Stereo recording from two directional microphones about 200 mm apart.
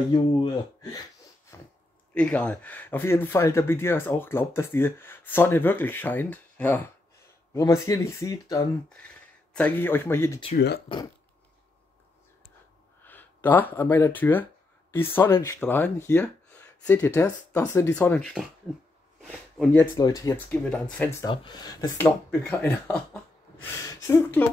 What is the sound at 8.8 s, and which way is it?
Speech, 5° left (ahead or behind).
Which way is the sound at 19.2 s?
Centre (ahead or behind).